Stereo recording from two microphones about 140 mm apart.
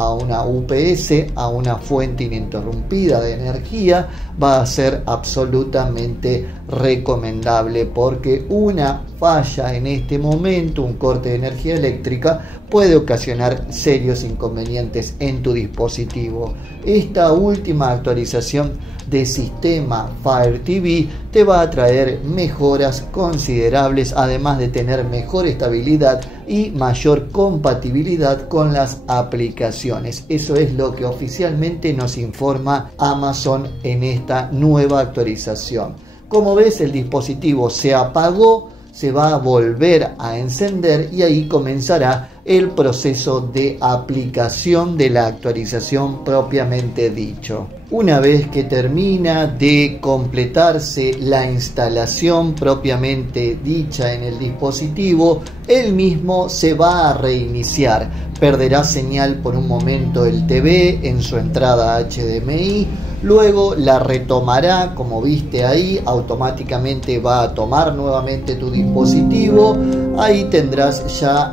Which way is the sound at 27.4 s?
20° right (ahead or behind).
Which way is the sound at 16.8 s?
25° right (ahead or behind).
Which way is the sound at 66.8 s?
Centre (ahead or behind).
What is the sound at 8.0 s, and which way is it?
Speech, 20° right (ahead or behind).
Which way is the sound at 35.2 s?
15° right (ahead or behind).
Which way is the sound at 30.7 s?
25° right (ahead or behind).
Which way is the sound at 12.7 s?
Centre (ahead or behind).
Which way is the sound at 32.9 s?
25° right (ahead or behind).